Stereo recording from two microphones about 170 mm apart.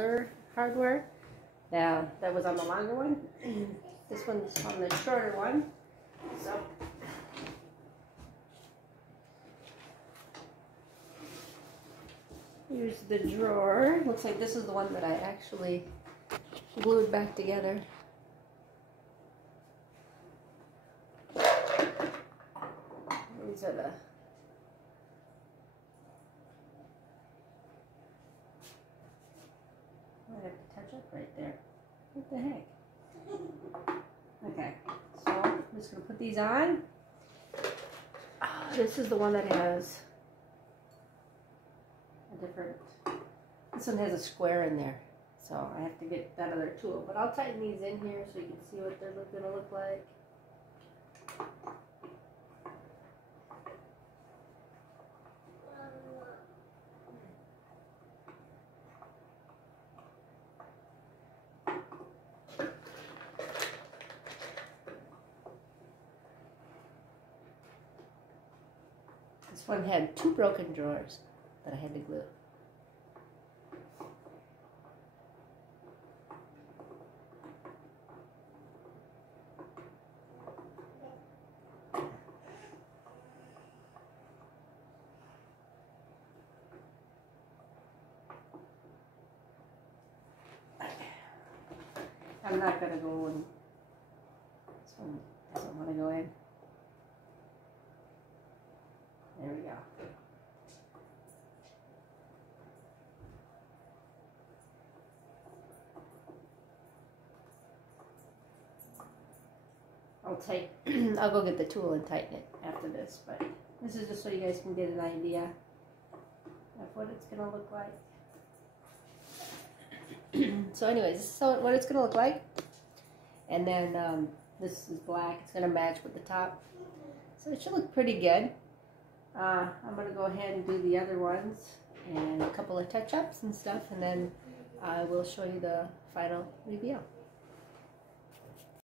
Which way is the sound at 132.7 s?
30° right (ahead or behind).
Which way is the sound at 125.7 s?
30° right (ahead or behind).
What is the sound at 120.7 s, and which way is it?
A woman's voice, 30° right (ahead or behind).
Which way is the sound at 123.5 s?
30° right (ahead or behind).